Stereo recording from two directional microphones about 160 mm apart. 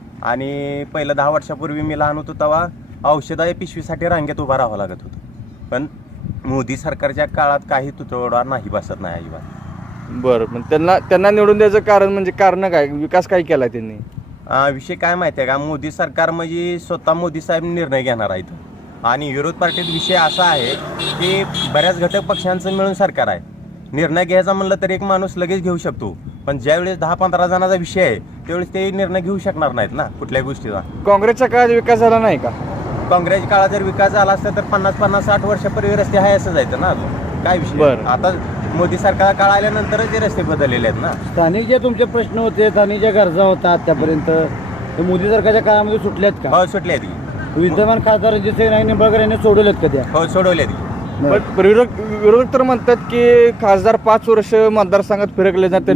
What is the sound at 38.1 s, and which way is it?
Speech, 35° left (ahead or behind).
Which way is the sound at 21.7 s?
35° left (ahead or behind).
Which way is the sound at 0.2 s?
25° left (ahead or behind).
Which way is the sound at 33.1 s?
25° left (ahead or behind).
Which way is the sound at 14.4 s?
25° left (ahead or behind).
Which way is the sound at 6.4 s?
25° left (ahead or behind).